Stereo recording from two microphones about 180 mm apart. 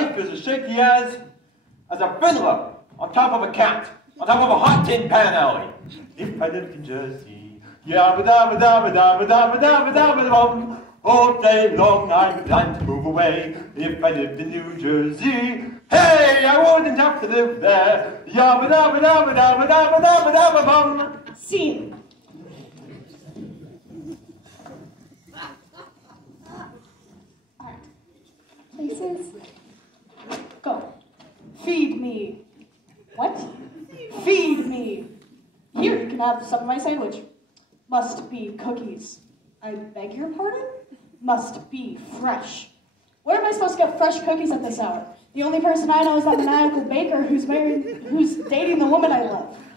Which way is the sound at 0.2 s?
25° left (ahead or behind).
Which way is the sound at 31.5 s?
30° left (ahead or behind).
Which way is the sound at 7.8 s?
30° left (ahead or behind).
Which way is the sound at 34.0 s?
30° left (ahead or behind).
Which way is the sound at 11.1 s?
35° left (ahead or behind).